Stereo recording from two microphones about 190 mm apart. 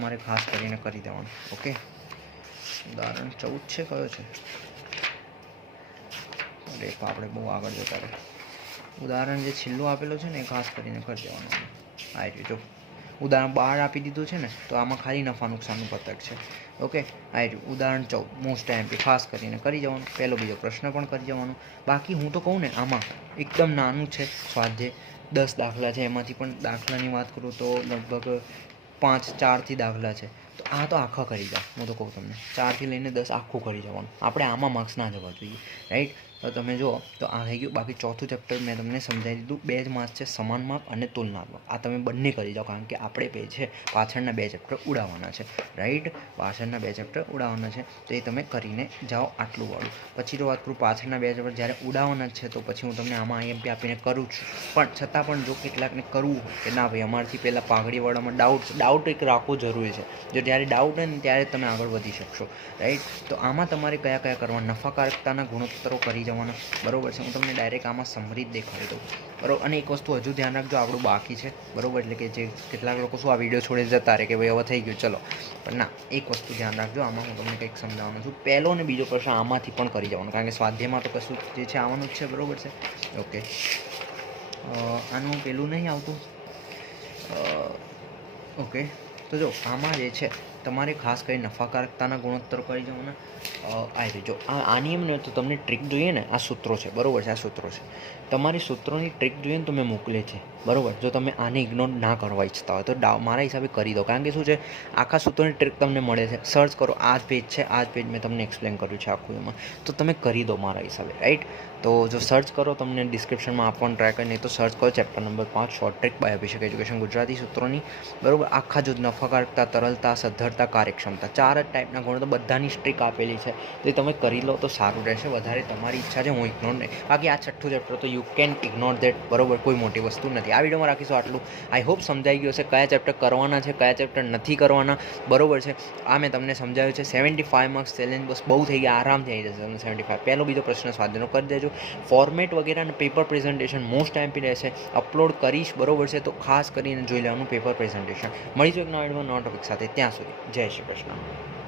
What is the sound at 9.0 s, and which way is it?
Speech, 55° right (ahead or behind).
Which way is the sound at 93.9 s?
40° right (ahead or behind).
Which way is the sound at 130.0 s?
55° right (ahead or behind).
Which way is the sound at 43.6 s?
50° right (ahead or behind).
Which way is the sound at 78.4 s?
50° right (ahead or behind).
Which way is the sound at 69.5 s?
55° right (ahead or behind).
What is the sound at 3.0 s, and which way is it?
Speech, 60° right (ahead or behind).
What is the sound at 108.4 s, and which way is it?
Speech, 40° right (ahead or behind).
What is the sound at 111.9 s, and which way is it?
A man's voice, 60° right (ahead or behind).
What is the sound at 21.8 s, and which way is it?
Speech, 55° right (ahead or behind).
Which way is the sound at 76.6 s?
50° right (ahead or behind).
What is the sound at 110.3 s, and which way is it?
Speech, 35° right (ahead or behind).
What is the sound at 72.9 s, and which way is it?
Speech, 55° right (ahead or behind).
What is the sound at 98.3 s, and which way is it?
Speech, 40° right (ahead or behind).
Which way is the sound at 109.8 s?
60° right (ahead or behind).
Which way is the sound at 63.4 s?
50° right (ahead or behind).